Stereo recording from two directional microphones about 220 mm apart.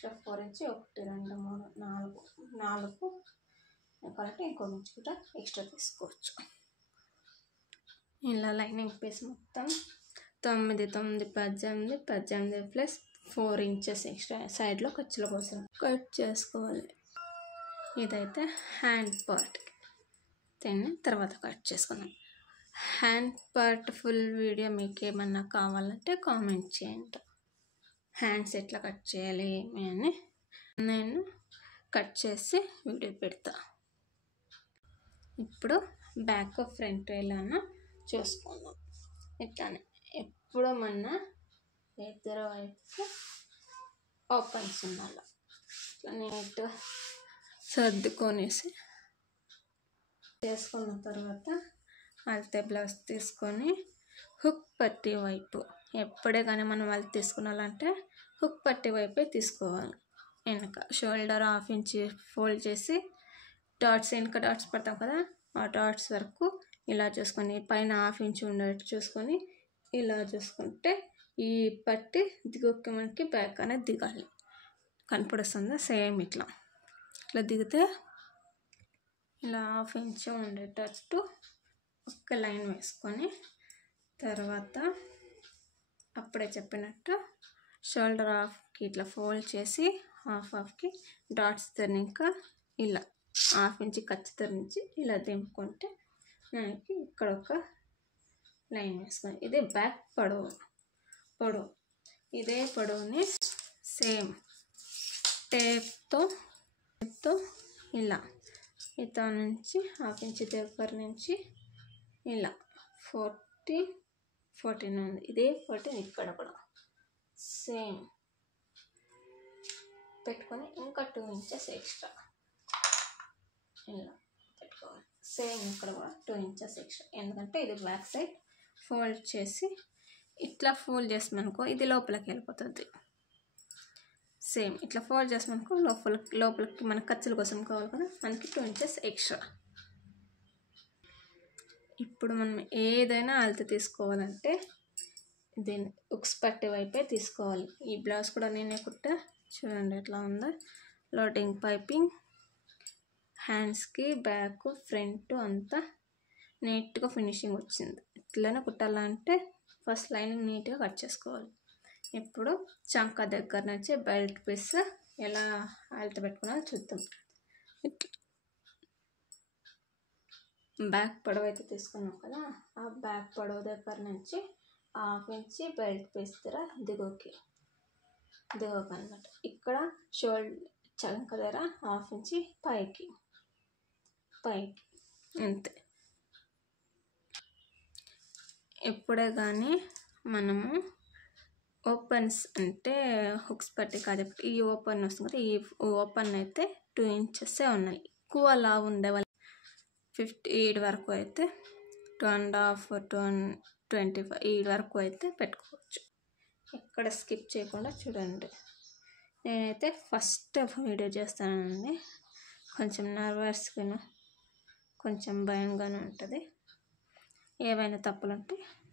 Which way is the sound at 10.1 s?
45° left (ahead or behind).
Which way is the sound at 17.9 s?
45° left (ahead or behind).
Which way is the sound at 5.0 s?
25° left (ahead or behind).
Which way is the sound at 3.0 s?
30° left (ahead or behind).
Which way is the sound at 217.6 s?
45° left (ahead or behind).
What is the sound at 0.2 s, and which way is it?
Speech, 30° left (ahead or behind).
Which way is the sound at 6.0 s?
45° left (ahead or behind).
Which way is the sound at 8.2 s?
50° left (ahead or behind).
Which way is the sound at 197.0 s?
55° left (ahead or behind).